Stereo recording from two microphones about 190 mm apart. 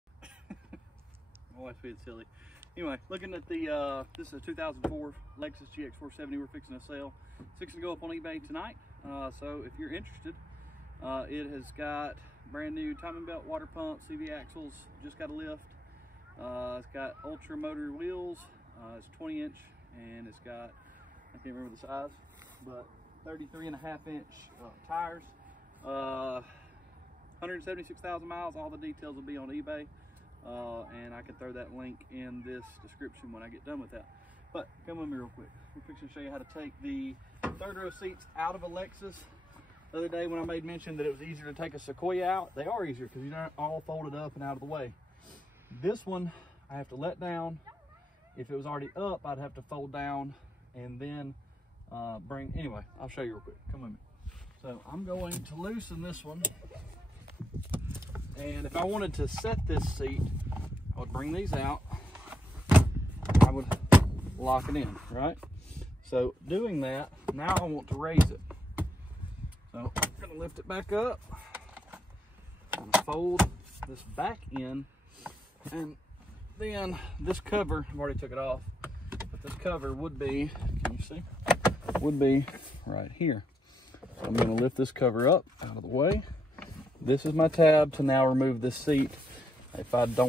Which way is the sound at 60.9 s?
Centre (ahead or behind).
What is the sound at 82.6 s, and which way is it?
Speech, 25° left (ahead or behind).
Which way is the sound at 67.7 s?
5° right (ahead or behind).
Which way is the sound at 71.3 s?
10° right (ahead or behind).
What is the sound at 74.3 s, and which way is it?
Speech, 5° right (ahead or behind).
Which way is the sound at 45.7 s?
10° right (ahead or behind).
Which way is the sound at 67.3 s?
10° right (ahead or behind).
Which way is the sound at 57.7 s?
10° right (ahead or behind).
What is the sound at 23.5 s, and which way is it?
Speech, 20° right (ahead or behind).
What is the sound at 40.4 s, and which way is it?
Speech, 10° right (ahead or behind).